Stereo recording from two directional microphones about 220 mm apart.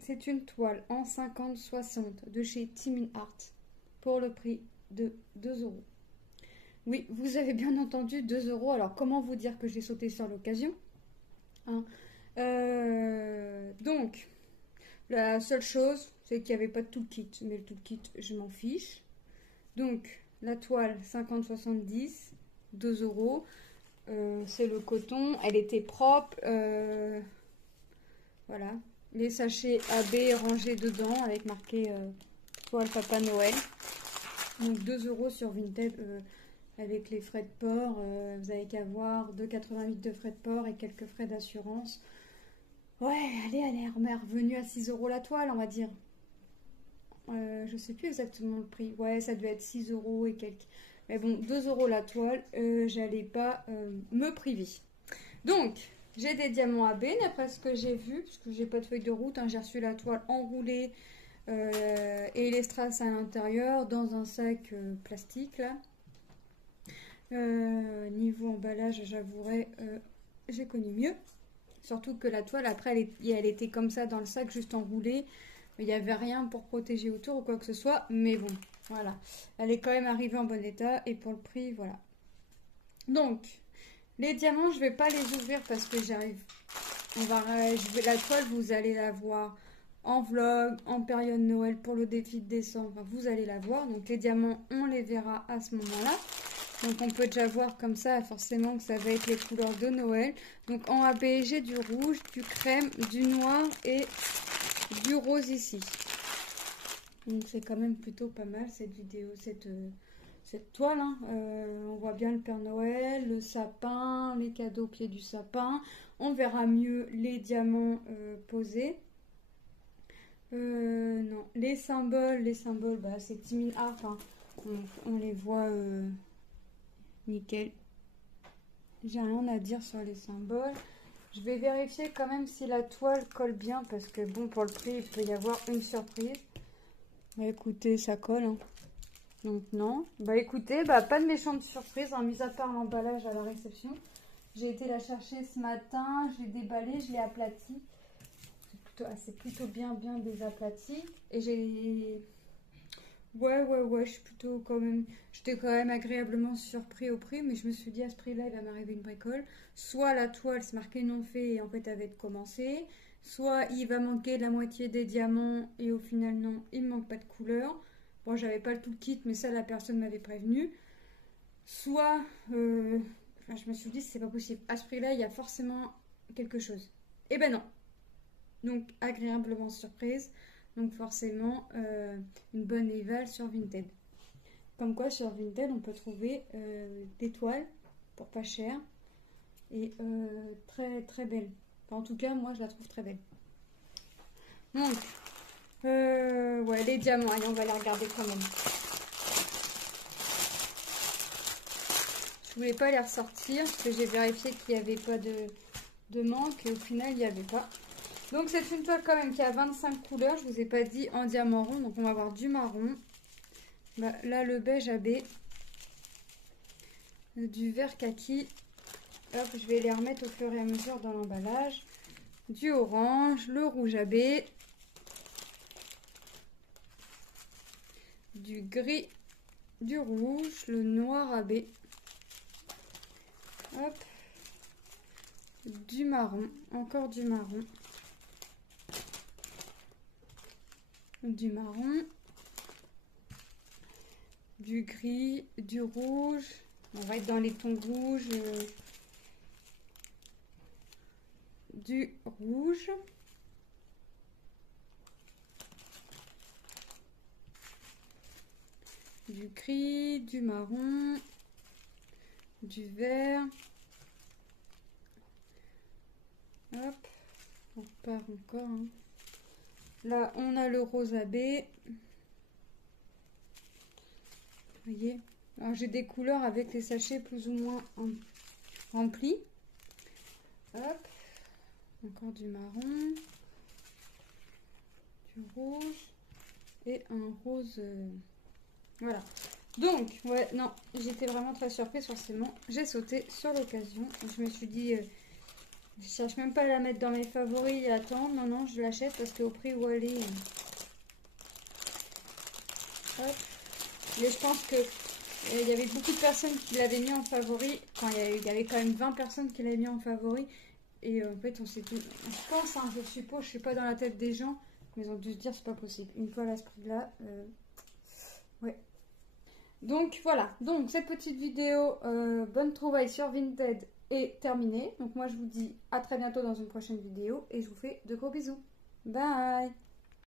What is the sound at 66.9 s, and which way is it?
A woman's voice, 50° left (ahead or behind).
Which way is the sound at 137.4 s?
30° left (ahead or behind).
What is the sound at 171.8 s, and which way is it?
Speech, 50° left (ahead or behind).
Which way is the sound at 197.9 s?
35° left (ahead or behind).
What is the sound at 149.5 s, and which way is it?
Speech, 5° left (ahead or behind).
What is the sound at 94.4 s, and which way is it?
Speech, 45° left (ahead or behind).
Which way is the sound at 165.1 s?
50° left (ahead or behind).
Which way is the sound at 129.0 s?
30° left (ahead or behind).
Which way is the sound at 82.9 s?
50° left (ahead or behind).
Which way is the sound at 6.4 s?
30° left (ahead or behind).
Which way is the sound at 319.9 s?
25° left (ahead or behind).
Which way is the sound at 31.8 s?
30° left (ahead or behind).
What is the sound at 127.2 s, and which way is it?
Speech, 30° left (ahead or behind).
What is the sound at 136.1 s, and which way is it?
Speech, 5° right (ahead or behind).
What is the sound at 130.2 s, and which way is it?
Speech, 20° left (ahead or behind).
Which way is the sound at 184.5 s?
25° left (ahead or behind).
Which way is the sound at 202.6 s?
45° left (ahead or behind).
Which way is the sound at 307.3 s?
55° left (ahead or behind).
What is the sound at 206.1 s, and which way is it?
Speech, 30° left (ahead or behind).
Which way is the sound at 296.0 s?
50° left (ahead or behind).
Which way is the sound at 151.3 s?
45° left (ahead or behind).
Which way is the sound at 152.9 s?
50° left (ahead or behind).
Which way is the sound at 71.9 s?
50° left (ahead or behind).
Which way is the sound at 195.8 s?
50° left (ahead or behind).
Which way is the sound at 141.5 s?
10° left (ahead or behind).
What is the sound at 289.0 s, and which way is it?
Speech, 50° left (ahead or behind).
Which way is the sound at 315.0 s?
25° left (ahead or behind).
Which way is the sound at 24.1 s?
40° left (ahead or behind).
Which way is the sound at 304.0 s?
20° left (ahead or behind).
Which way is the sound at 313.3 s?
40° left (ahead or behind).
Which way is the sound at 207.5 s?
40° left (ahead or behind).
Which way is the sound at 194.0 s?
35° left (ahead or behind).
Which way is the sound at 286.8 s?
45° left (ahead or behind).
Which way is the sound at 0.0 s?
45° left (ahead or behind).